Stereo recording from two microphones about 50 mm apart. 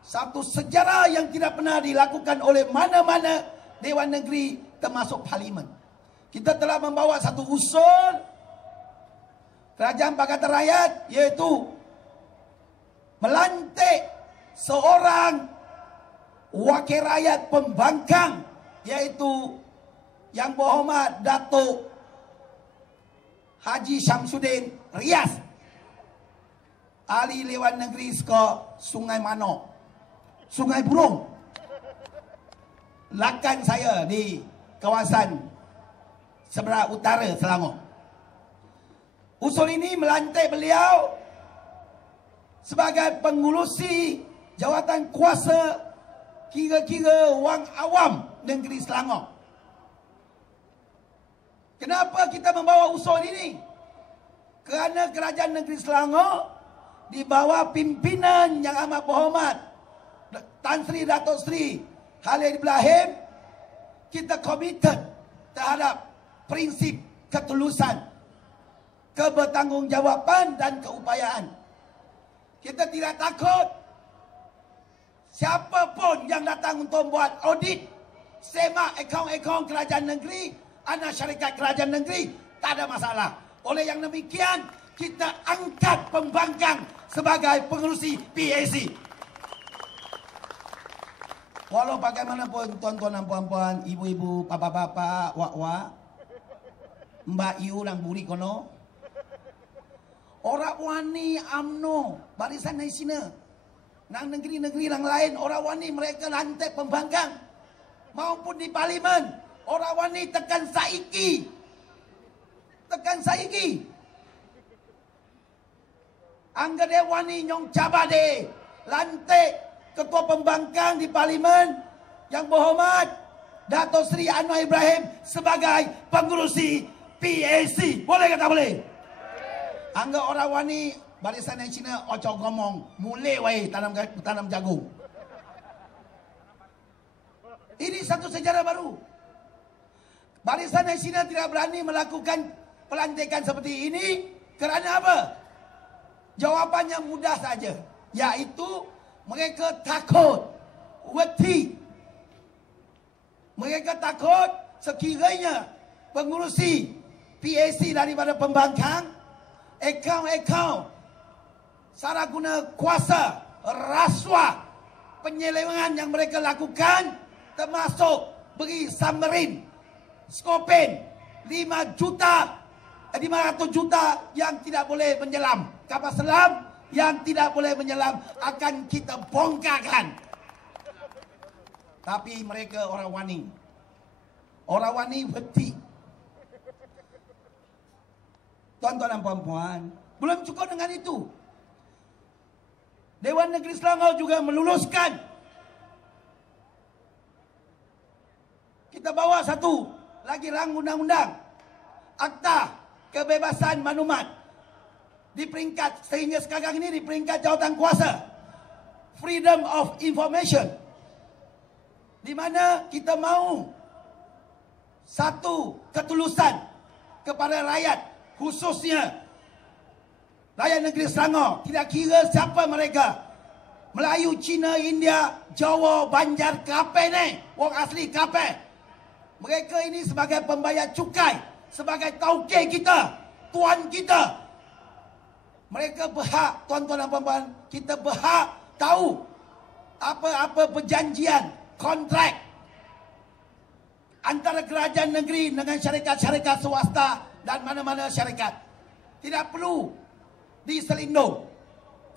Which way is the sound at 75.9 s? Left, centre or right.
Centre.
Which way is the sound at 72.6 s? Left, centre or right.
Centre.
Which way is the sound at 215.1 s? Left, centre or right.
Centre.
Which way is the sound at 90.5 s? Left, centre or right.
Centre.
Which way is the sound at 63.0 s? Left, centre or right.
Centre.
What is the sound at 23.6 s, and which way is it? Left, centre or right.
A man's voice, centre.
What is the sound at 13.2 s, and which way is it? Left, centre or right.
A man's voice, centre.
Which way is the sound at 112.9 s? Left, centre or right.
Centre.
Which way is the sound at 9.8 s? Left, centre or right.
Centre.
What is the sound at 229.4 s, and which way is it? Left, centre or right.
A man's voice, centre.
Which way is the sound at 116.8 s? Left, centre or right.
Centre.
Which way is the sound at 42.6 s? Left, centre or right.
Centre.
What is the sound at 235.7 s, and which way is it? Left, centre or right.
A man's voice, centre.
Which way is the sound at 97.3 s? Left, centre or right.
Centre.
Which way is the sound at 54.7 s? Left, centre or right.
Centre.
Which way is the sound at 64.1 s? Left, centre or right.
Centre.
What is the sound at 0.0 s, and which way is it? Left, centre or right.
A man's voice, centre.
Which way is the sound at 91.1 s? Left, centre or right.
Centre.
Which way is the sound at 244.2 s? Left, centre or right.
Centre.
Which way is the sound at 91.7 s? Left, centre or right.
Centre.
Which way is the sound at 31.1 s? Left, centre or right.
Centre.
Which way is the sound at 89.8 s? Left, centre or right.
Right.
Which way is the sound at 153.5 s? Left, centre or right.
Centre.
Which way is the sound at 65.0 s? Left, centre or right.
Centre.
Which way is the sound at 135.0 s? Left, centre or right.
Right.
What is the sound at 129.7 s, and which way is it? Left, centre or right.
A man's voice, centre.